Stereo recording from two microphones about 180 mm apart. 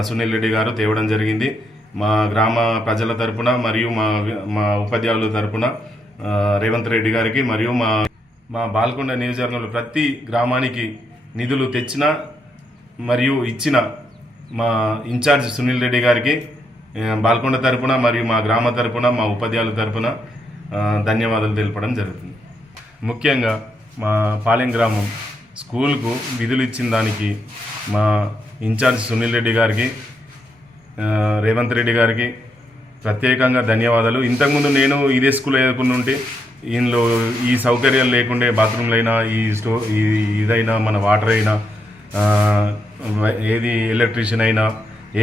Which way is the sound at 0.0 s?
Centre (ahead or behind).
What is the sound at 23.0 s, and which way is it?
Speech, 5° right (ahead or behind).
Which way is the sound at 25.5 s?
5° right (ahead or behind).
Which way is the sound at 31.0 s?
5° right (ahead or behind).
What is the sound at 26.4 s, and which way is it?
Speech, 5° right (ahead or behind).